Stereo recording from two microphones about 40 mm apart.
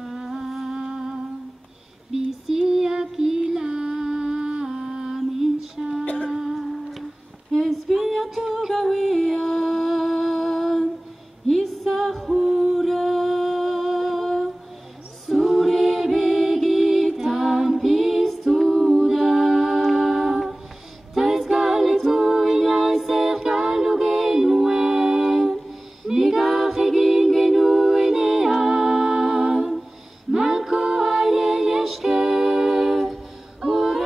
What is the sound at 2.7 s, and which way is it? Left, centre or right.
Female singing, centre.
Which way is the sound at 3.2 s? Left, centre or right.
Centre.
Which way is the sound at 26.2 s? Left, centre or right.
Centre.